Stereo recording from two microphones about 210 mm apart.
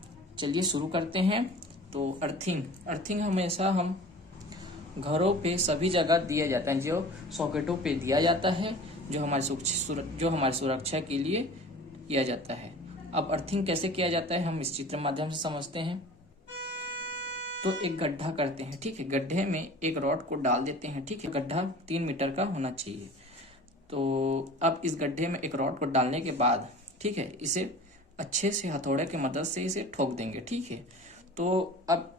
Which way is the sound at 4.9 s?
25° right (ahead or behind).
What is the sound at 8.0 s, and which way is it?
Speech, 20° right (ahead or behind).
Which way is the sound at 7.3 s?
Centre (ahead or behind).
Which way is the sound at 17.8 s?
25° right (ahead or behind).